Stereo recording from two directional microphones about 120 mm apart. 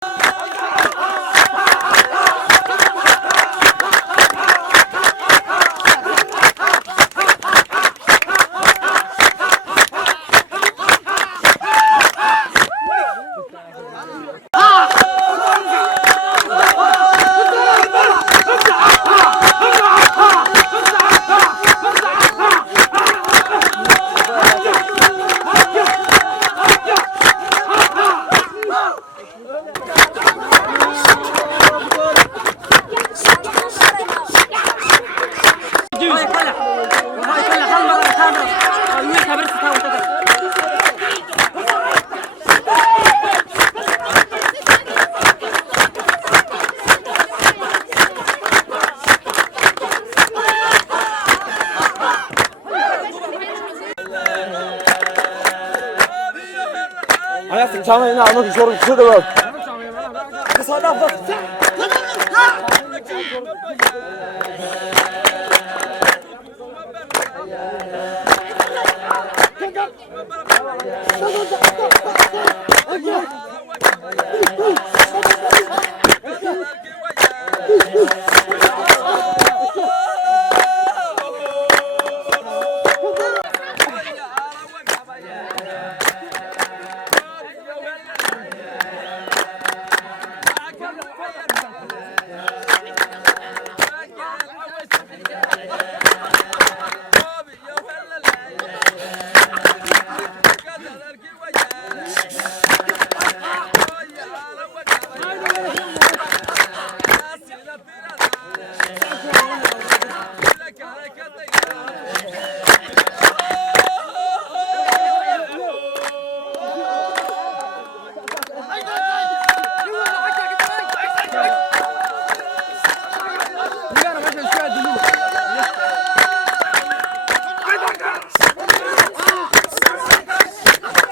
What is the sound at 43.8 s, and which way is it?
Crowd, 20° right (ahead or behind).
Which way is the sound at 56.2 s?
5° right (ahead or behind).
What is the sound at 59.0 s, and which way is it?
Speech, 10° right (ahead or behind).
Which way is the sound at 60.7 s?
20° left (ahead or behind).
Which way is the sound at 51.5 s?
10° right (ahead or behind).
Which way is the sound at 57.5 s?
10° right (ahead or behind).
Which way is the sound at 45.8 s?
15° right (ahead or behind).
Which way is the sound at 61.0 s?
5° right (ahead or behind).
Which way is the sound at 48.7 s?
15° right (ahead or behind).